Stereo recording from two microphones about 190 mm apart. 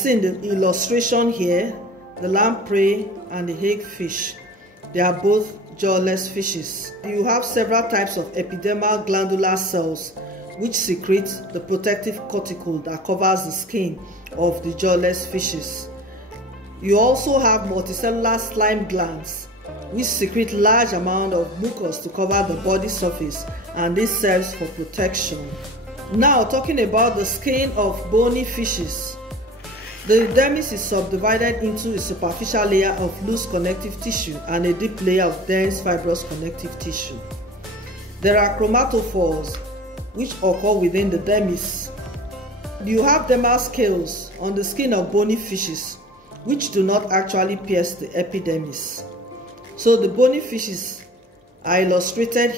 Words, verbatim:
In the illustration here, the lamprey and the hagfish, they are both jawless fishes. You have several types of epidermal glandular cells which secrete the protective cuticle that covers the skin of the jawless fishes. You also have multicellular slime glands which secrete large amount of mucus to cover the body surface, and this serves for protection. Now, talking about the skin of bony fishes. The dermis is subdivided into a superficial layer of loose connective tissue and a deep layer of dense fibrous connective tissue. There are chromatophores which occur within the dermis. You have dermal scales on the skin of bony fishes which do not actually pierce the epidermis. So the bony fishes are illustrated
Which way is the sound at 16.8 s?
45° right (ahead or behind).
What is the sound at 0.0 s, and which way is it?
A man's voice, 45° right (ahead or behind).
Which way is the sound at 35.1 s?
45° right (ahead or behind).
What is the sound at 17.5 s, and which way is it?
Speech, 45° right (ahead or behind).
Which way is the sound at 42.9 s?
45° right (ahead or behind).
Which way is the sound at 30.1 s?
45° right (ahead or behind).